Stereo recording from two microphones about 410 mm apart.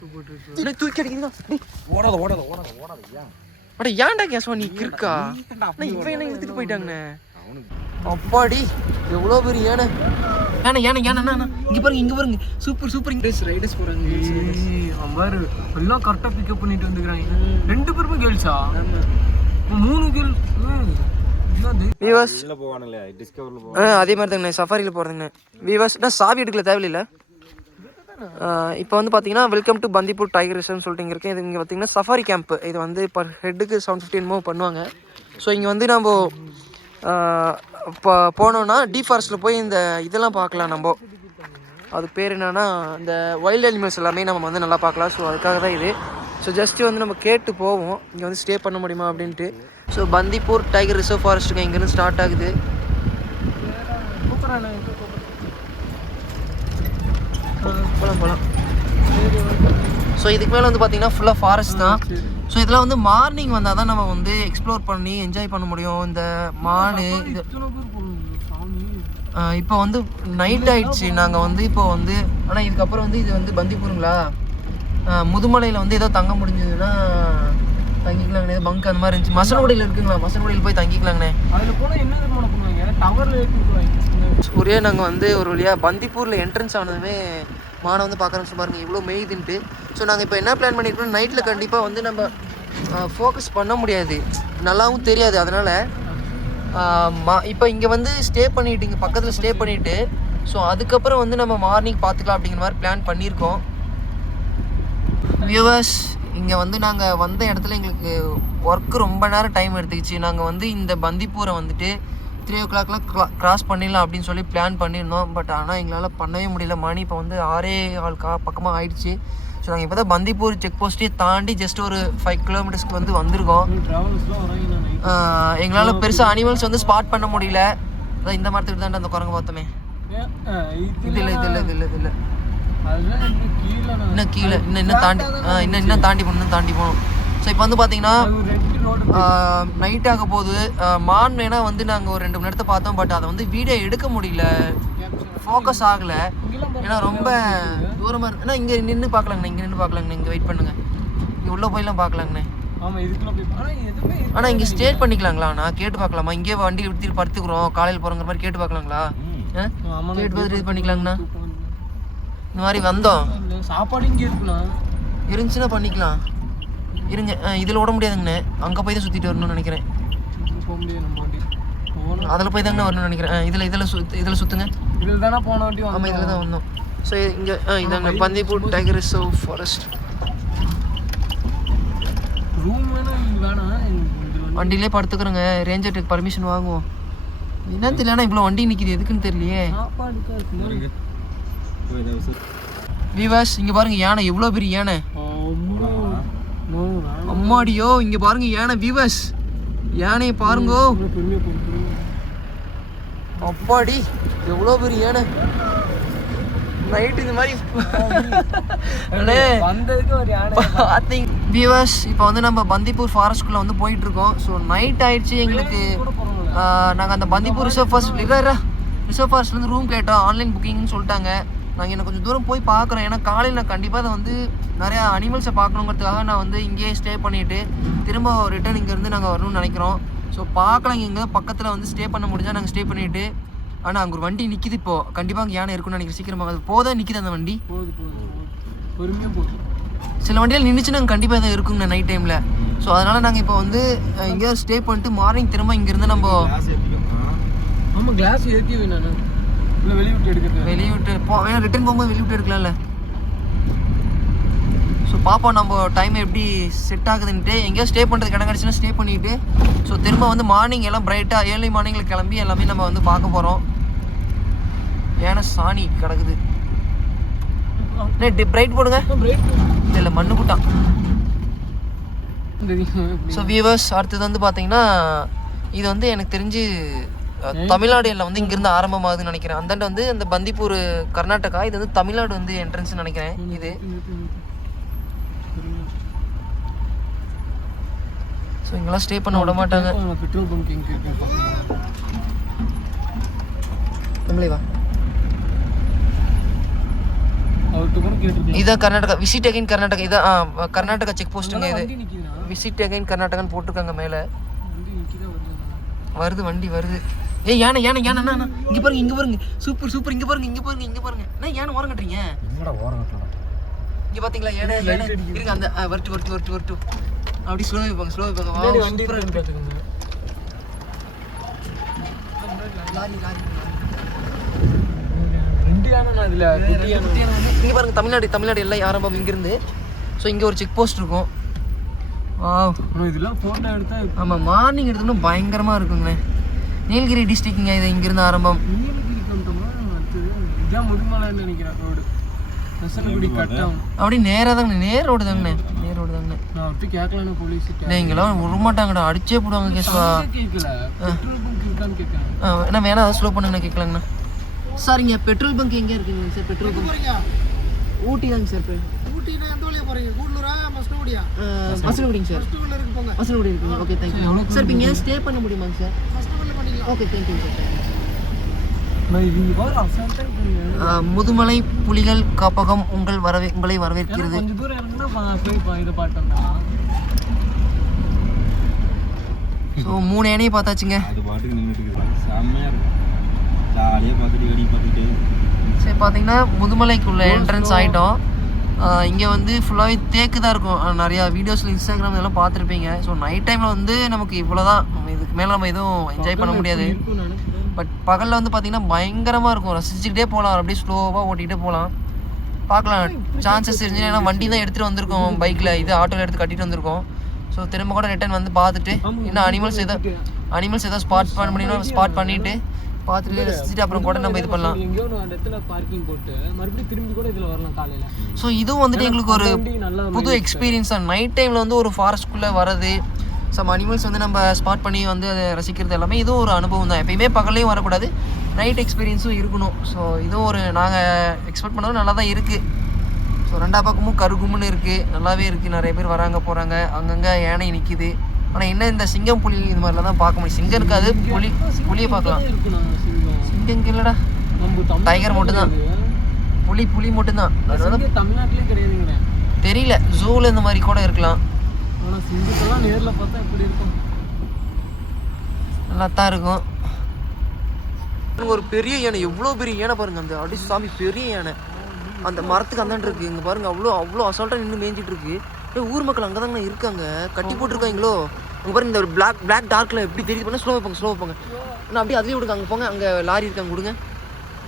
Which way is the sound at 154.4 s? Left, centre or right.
Centre.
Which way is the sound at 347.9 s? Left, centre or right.
Centre.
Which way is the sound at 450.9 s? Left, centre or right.
Centre.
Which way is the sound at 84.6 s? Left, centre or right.
Centre.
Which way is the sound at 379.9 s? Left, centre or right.
Centre.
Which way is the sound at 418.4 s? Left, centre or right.
Centre.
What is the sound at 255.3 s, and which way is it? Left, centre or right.
Speech, centre.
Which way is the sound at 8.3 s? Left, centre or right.
Centre.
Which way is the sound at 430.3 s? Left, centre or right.
Centre.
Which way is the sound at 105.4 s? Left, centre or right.
Centre.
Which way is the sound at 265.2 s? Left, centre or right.
Centre.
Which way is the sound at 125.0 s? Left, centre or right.
Centre.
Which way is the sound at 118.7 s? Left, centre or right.
Centre.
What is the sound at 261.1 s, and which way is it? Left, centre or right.
Speech, centre.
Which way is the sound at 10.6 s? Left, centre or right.
Centre.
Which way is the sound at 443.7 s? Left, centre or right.
Centre.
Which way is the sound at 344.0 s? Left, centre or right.
Centre.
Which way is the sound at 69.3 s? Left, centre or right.
Centre.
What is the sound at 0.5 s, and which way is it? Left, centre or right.
Speech, centre.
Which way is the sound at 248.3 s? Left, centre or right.
Centre.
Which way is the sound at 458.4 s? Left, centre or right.
Centre.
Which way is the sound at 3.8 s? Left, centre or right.
Centre.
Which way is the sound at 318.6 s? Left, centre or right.
Centre.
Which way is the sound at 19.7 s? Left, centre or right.
Centre.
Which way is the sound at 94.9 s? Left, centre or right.
Centre.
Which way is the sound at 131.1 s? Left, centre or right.
Centre.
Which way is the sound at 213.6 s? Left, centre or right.
Centre.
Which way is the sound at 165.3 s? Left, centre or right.
Centre.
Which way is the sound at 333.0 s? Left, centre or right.
Centre.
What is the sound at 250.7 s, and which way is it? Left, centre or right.
Speech, centre.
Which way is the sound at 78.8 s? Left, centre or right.
Centre.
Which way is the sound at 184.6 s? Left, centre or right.
Centre.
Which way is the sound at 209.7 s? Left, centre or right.
Centre.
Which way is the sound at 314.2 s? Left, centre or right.
Centre.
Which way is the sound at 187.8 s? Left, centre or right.
Centre.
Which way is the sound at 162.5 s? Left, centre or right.
Centre.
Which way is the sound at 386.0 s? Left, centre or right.
Centre.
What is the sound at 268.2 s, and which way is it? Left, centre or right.
Speech, centre.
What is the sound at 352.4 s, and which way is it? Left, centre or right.
Speech, centre.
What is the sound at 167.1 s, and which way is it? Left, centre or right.
Speech, centre.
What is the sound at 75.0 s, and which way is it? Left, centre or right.
Speech, centre.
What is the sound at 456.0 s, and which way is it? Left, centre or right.
Speech, centre.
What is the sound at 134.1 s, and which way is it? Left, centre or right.
Speech, centre.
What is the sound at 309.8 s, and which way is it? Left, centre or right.
Speech, centre.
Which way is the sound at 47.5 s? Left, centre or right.
Centre.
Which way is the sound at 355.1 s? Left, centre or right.
Centre.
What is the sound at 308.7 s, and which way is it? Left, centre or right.
Speech, right.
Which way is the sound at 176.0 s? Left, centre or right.
Centre.